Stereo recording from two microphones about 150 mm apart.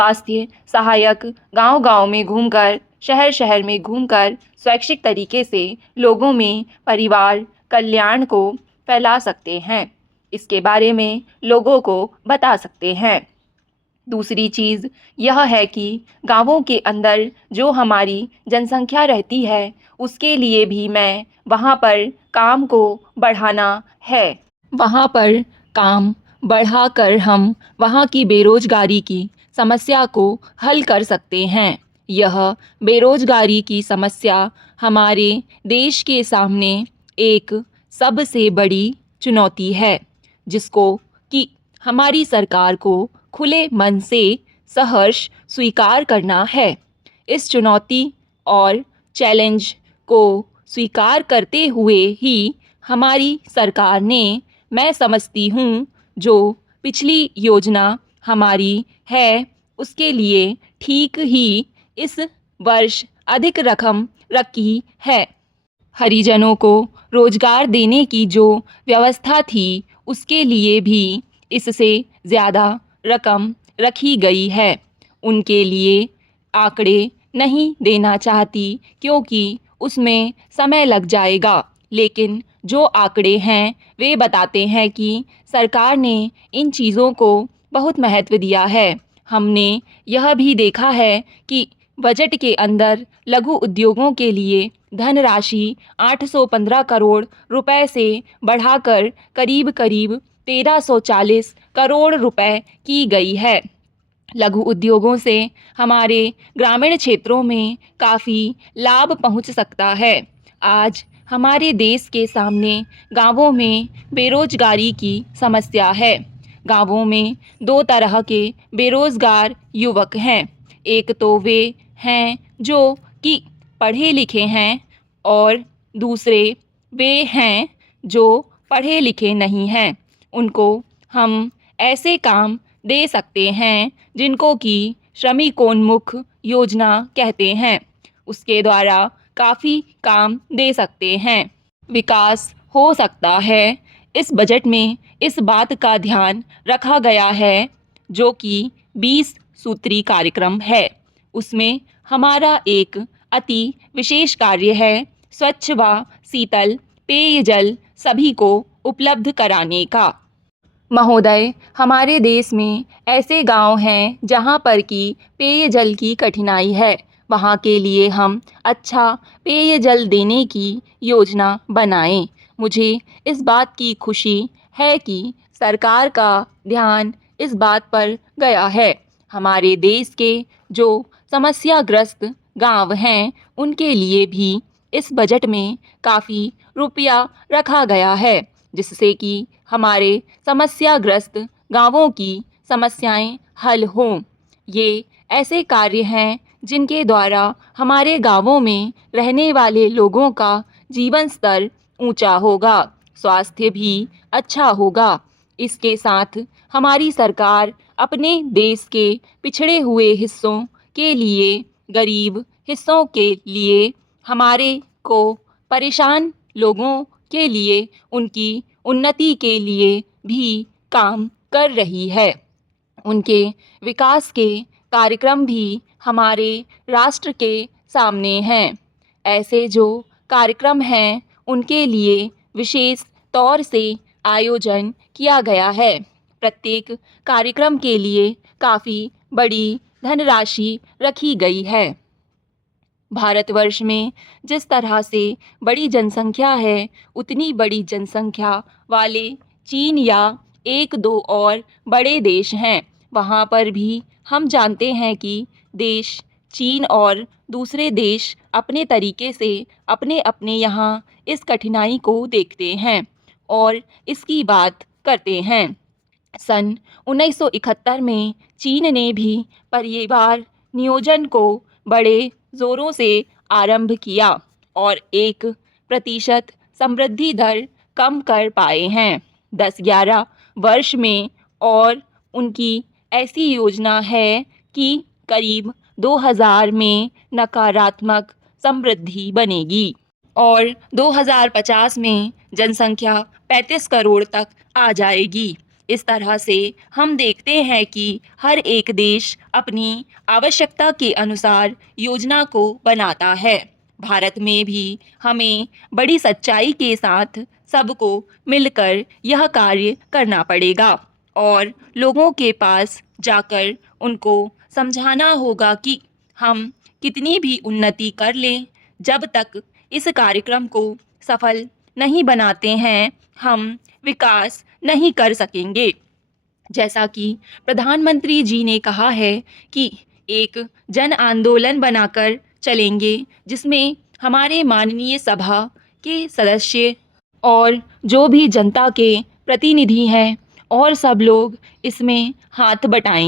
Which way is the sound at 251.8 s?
35° left (ahead or behind).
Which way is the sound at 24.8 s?
30° left (ahead or behind).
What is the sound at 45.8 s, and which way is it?
A woman's voice, 30° left (ahead or behind).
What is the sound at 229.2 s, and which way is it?
A woman's voice, 30° left (ahead or behind).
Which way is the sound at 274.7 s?
40° left (ahead or behind).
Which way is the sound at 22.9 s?
15° left (ahead or behind).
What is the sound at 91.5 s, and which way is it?
A woman's voice, 35° left (ahead or behind).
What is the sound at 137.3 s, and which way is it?
A woman's voice, 45° left (ahead or behind).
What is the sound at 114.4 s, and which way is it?
A woman's voice, 40° left (ahead or behind).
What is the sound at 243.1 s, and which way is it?
A woman's voice, 35° left (ahead or behind).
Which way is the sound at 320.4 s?
55° left (ahead or behind).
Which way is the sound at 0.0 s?
15° left (ahead or behind).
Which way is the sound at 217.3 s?
30° left (ahead or behind).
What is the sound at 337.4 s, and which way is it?
Speech, 35° left (ahead or behind).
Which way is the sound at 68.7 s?
40° left (ahead or behind).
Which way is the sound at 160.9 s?
20° left (ahead or behind).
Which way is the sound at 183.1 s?
35° left (ahead or behind).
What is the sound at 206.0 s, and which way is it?
A woman's voice, 30° left (ahead or behind).